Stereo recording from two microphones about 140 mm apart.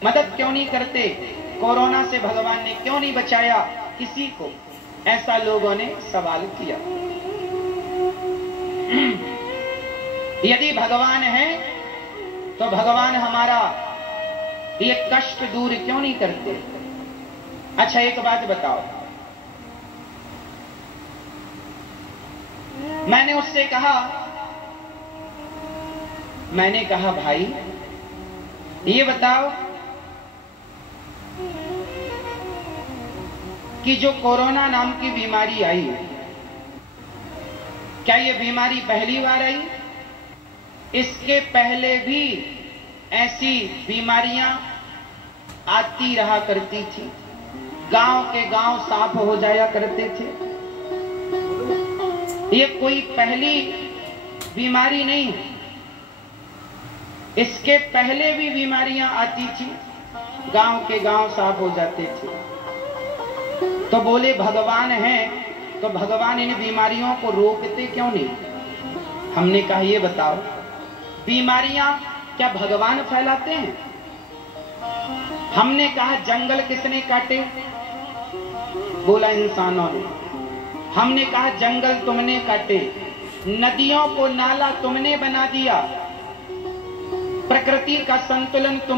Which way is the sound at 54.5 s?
40° left (ahead or behind).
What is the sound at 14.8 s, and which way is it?
A woman's voice, 35° left (ahead or behind).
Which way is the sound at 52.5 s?
40° left (ahead or behind).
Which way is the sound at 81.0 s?
35° left (ahead or behind).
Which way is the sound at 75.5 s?
40° left (ahead or behind).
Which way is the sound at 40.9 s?
35° left (ahead or behind).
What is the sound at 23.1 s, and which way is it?
A woman's voice, 35° left (ahead or behind).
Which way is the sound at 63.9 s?
35° left (ahead or behind).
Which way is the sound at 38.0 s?
35° left (ahead or behind).